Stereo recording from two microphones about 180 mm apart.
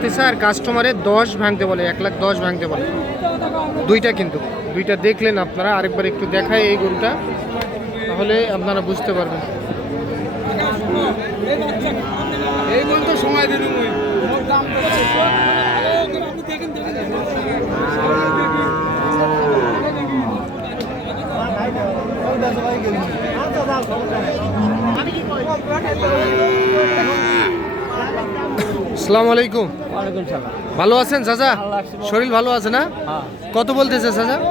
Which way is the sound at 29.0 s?
Centre (ahead or behind).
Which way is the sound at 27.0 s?
70° right (ahead or behind).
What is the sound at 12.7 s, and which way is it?
Speech, 60° right (ahead or behind).